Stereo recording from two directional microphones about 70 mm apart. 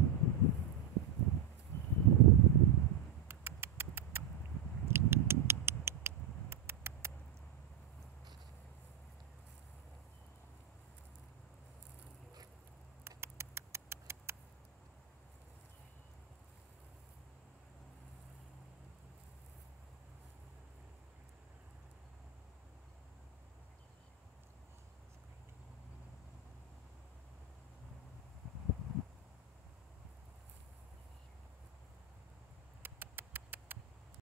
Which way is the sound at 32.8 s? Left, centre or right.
Right.